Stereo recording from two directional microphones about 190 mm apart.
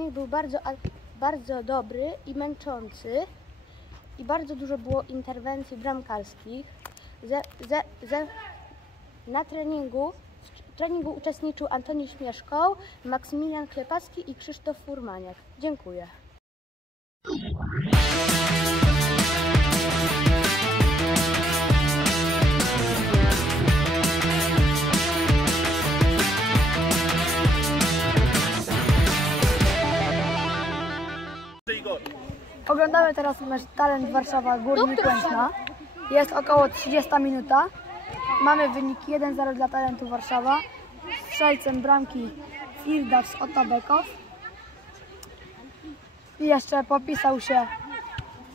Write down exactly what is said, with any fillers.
Był bardzo, bardzo dobry i męczący i bardzo dużo było interwencji bramkarskich. Ze, ze, ze, na treningu, w treningu uczestniczył Antoni Śmieszkoł, Maksymilian Klepacki i Krzysztof Furmaniak. Dziękuję. Oglądamy teraz mecz Talent Warszawa Górnik Łęczna. Jest około trzydziesta minuta. Mamy wynik jeden zero dla Talentu Warszawa. Strzelcem bramki Firdausz Otabekow. I jeszcze popisał się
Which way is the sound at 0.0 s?
25° left (ahead or behind).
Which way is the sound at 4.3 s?
25° left (ahead or behind).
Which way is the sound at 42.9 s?
45° right (ahead or behind).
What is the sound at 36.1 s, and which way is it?
Speech, 10° left (ahead or behind).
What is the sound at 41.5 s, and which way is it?
Speech, 30° right (ahead or behind).